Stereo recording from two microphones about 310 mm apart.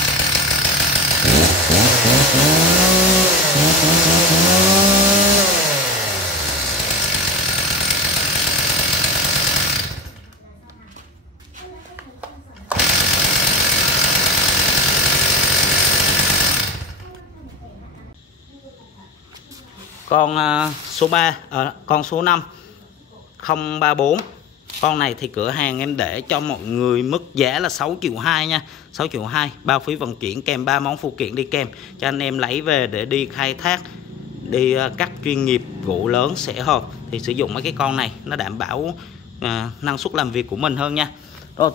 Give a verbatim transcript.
Con uh, số ba, uh, con số năm không ba bốn. Con này thì cửa hàng em để cho mọi người mức giá là sáu triệu hai nha, sáu triệu hai, bao phí vận chuyển kèm ba món phụ kiện đi kèm, cho anh em lấy về để đi khai thác, đi uh, cắt chuyên nghiệp gỗ lớn xẻ hộp thì sử dụng mấy cái con này nó đảm bảo uh, năng suất làm việc của mình hơn nha.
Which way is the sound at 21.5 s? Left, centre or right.
Left.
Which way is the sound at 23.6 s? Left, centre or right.
Centre.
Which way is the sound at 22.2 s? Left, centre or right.
Centre.